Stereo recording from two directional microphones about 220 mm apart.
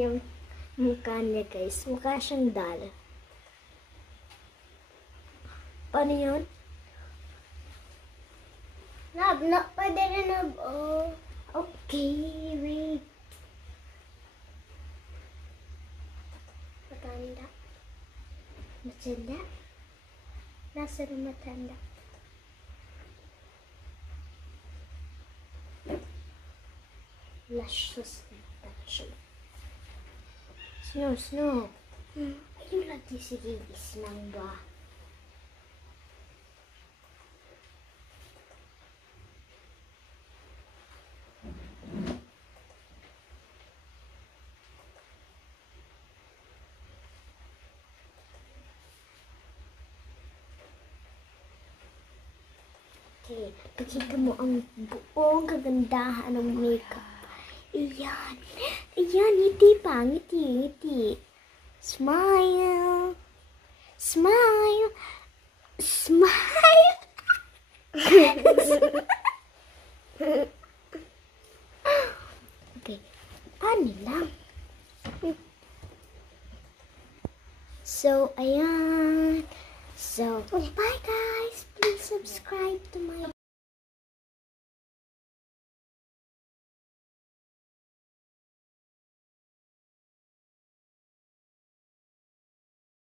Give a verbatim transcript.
yung mukha niya, guys. Mukha siyang doll. Paano yun? Nab, na, pwede na nab, oh. Okay, wait. Matanda. Matanda? Nasa na matanda? Lashes touch. Snow, snow. Hmm. Ayun lagi si Gigis nang ba? Okay, pakita mo ang buong kagandahan ng makeup. Ayan. Ayan, ngiti pa. Ngiti, ngiti. Smile. Smile. Smile. Okay. Ano lang. So, ayan. So, bye guys. Please subscribe to my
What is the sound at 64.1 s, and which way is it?
A child's voice, 20° left (ahead or behind).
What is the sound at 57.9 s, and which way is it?
A child's voice, 5° left (ahead or behind).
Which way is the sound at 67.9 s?
5° left (ahead or behind).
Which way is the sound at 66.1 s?
15° left (ahead or behind).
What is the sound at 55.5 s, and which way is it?
A child's voice, 5° left (ahead or behind).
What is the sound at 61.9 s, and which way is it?
A child's voice, 20° left (ahead or behind).